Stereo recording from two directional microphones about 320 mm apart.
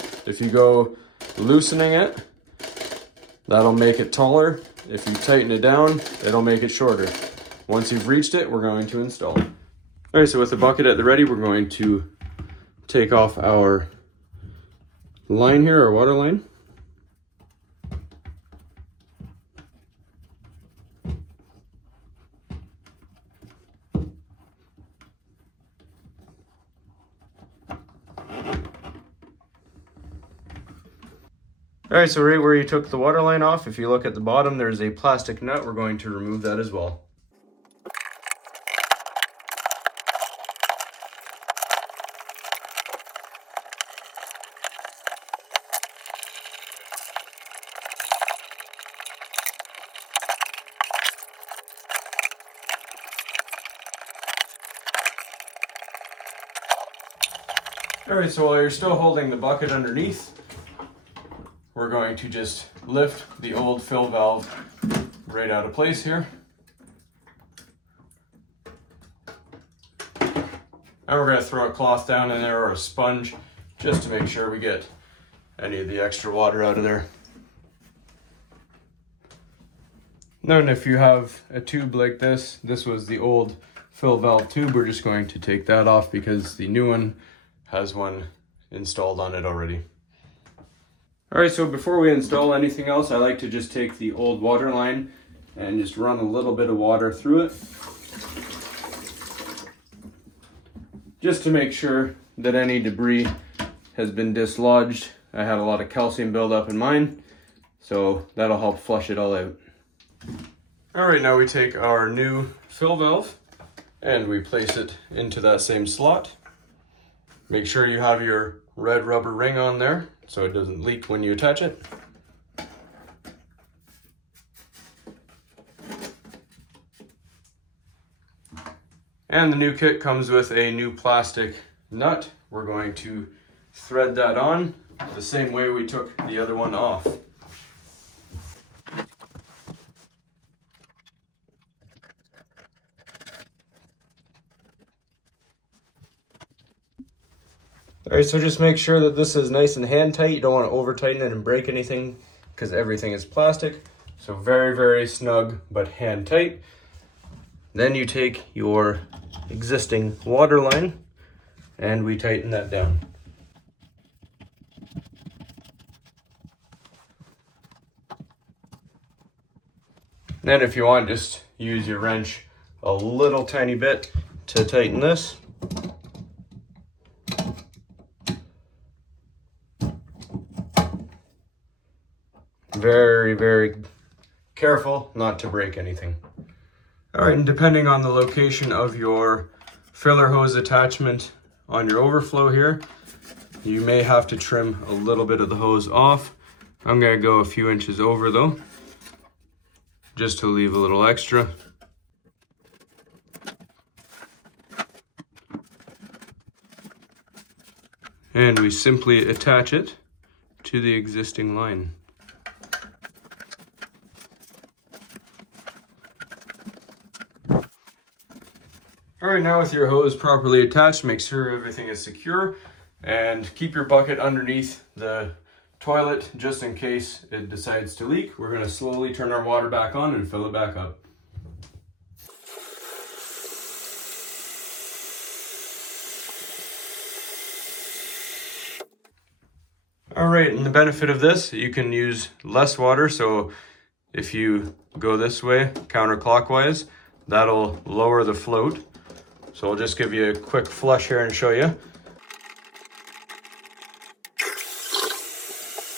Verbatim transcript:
If you go loosening it, that'll make it taller. If you tighten it down, it'll make it shorter. Once you've reached it, we're going to install it. All right, so with the bucket at the ready, we're going to take off our line here, our water line. All right, so right where you took the water line off, if you look at the bottom, there's a plastic nut. We're going to remove that as well. All right, so while you're still holding the bucket underneath, we're going to just lift the old fill valve right out of place here. And we're going to throw a cloth down in there or a sponge just to make sure we get any of the extra water out of there. Then if you have a tube like this, this was the old fill valve tube, we're just going to take that off because the new one has one installed on it already. All right, so before we install anything else, I like to just take the old water line and just run a little bit of water through it, just to make sure that any debris has been dislodged. I had a lot of calcium buildup in mine, so that'll help flush it all out. All right, now we take our new fill valve and we place it into that same slot. Make sure you have your red rubber ring on there so it doesn't leak when you attach it. And the new kit comes with a new plastic nut. We're going to thread that on the same way we took the other one off. All right, so just make sure that this is nice and hand tight. You don't want to over tighten it and break anything because everything is plastic. So very, very snug, but hand tight. Then you take your existing water line and we tighten that down. Then if you want, just use your wrench a little tiny bit to tighten this. Very, very careful not to break anything. All right, and depending on the location of your filler hose attachment on your overflow here, you may have to trim a little bit of the hose off. I'm gonna go a few inches over though, just to leave a little extra. And we simply attach it to the existing line. All right, now with your hose properly attached, make sure everything is secure and keep your bucket underneath the toilet just in case it decides to leak. We're going to slowly turn our water back on and fill it back up. All right, and the benefit of this, you can use less water. So if you go this way counterclockwise, that'll lower the float. So I'll just give you a quick flush here and show you.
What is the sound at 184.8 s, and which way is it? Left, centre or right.
Speech, centre.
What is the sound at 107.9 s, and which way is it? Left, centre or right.
Speech, centre.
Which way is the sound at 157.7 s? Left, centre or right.
Centre.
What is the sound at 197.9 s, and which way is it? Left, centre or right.
Speech, left.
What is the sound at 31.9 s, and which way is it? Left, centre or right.
Speech, centre.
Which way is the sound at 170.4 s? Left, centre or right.
Centre.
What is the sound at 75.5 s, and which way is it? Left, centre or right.
Speech, centre.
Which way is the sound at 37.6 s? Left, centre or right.
Centre.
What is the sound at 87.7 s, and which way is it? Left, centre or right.
Speech, centre.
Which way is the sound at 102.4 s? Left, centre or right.
Centre.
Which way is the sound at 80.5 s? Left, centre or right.
Left.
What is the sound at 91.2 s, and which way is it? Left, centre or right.
Speech, centre.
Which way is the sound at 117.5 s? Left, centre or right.
Centre.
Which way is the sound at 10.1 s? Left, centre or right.
Centre.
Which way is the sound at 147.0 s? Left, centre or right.
Centre.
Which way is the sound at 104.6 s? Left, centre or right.
Centre.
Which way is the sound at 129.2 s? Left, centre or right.
Centre.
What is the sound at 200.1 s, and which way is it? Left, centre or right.
Speech, centre.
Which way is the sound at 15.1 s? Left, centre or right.
Centre.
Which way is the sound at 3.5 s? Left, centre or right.
Centre.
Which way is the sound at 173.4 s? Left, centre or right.
Centre.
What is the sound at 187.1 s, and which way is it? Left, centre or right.
Speech, centre.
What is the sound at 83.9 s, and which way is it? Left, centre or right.
Speech, left.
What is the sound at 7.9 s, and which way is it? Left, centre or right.
Speech, centre.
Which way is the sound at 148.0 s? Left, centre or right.
Centre.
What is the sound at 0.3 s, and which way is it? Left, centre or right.
Speech, centre.